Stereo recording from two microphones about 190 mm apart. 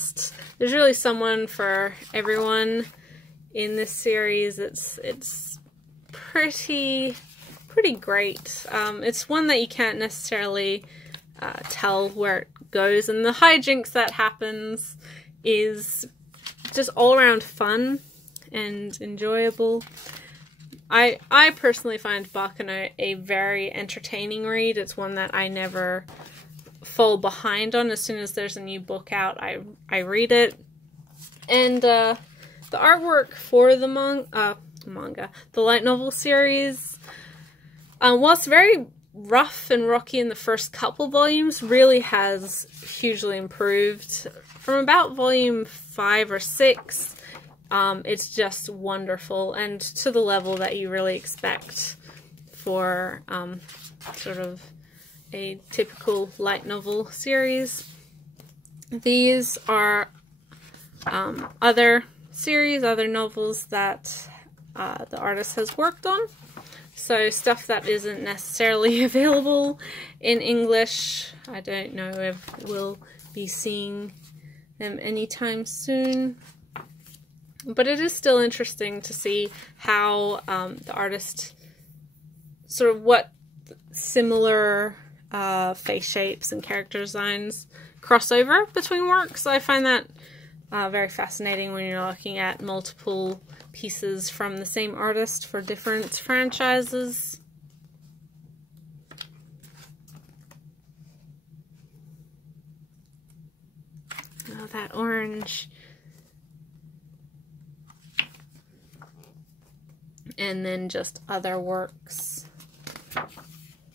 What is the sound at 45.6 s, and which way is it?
Speech, 5° left (ahead or behind).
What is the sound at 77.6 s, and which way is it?
A woman's voice, 5° left (ahead or behind).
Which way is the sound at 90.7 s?
15° right (ahead or behind).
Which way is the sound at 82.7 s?
Centre (ahead or behind).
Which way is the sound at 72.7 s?
15° left (ahead or behind).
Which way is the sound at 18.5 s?
5° left (ahead or behind).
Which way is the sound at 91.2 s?
15° right (ahead or behind).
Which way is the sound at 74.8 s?
15° right (ahead or behind).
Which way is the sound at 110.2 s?
Centre (ahead or behind).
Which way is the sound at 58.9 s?
20° right (ahead or behind).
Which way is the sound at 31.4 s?
20° left (ahead or behind).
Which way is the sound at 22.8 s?
5° right (ahead or behind).